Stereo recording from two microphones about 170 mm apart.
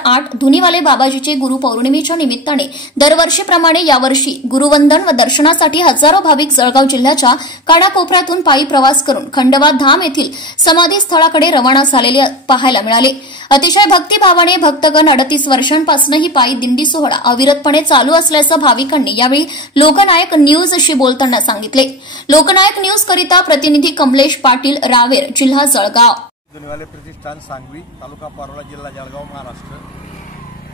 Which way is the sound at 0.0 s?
30° left (ahead or behind).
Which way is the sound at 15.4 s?
25° left (ahead or behind).